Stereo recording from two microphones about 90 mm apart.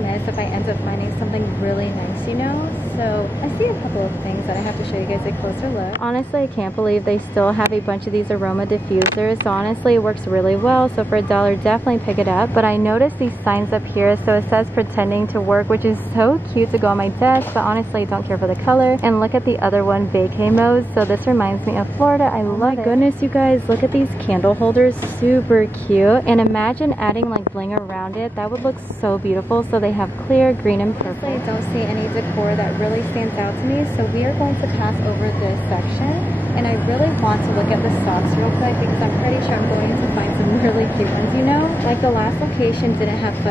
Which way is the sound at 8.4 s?
Centre (ahead or behind).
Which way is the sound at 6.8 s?
10° left (ahead or behind).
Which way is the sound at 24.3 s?
20° left (ahead or behind).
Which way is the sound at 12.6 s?
25° right (ahead or behind).